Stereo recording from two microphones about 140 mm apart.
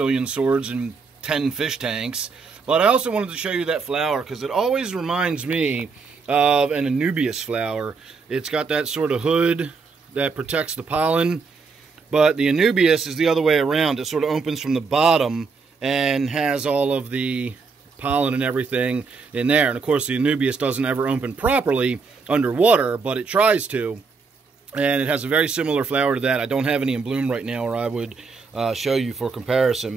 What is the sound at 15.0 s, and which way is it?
Speech, 5° right (ahead or behind).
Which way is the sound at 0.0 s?
5° right (ahead or behind).